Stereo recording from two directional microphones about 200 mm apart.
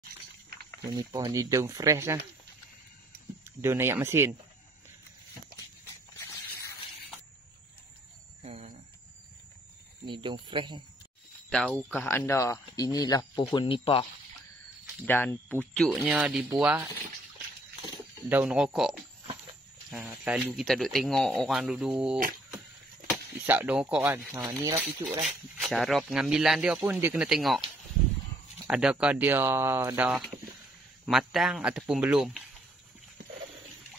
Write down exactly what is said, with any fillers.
Ini pohon ni daun fresh lah. Daun ayak mesin. Hmm. Ni daun fresh. Tahukah anda, inilah pohon nipah. Dan pucuknya dibuat daun rokok. Ha, selalu kita duk tengok orang duduk isap daun rokok kan. Ha, ni lah pucuk dah. Cara pengambilan dia pun dia kena tengok. Adakah dia dah matang ataupun belum.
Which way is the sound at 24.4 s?
15° right (ahead or behind).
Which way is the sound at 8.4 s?
35° right (ahead or behind).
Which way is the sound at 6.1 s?
15° left (ahead or behind).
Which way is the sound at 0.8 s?
20° right (ahead or behind).